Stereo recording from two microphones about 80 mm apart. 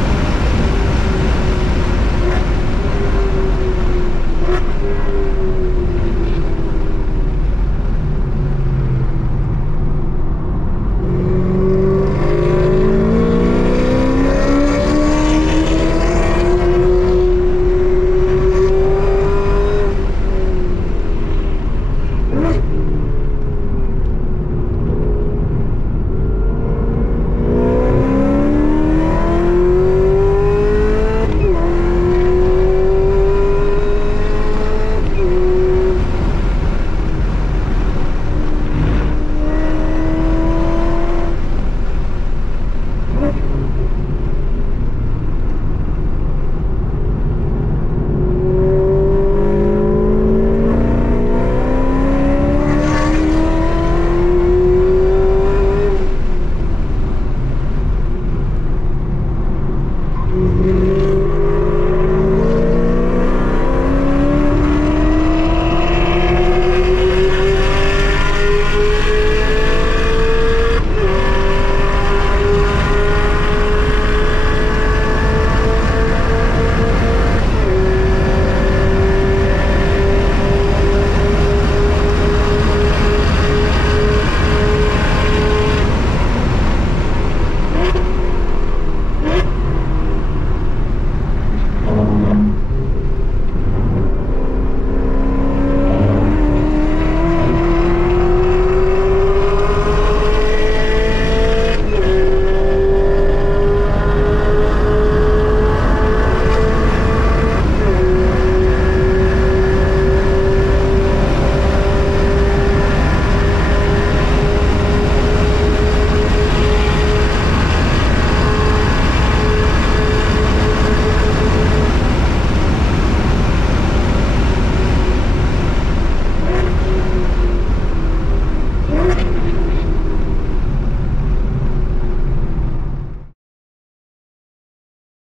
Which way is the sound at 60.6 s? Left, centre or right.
Centre.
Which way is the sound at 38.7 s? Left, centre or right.
Centre.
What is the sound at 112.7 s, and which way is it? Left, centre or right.
Vehicle, centre.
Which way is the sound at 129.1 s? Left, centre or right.
Centre.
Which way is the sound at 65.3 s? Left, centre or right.
Right.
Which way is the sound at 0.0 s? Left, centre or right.
Centre.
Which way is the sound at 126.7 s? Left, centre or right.
Centre.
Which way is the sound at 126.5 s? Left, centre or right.
Right.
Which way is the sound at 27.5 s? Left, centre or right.
Centre.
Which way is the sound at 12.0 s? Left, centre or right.
Centre.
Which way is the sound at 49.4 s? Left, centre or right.
Centre.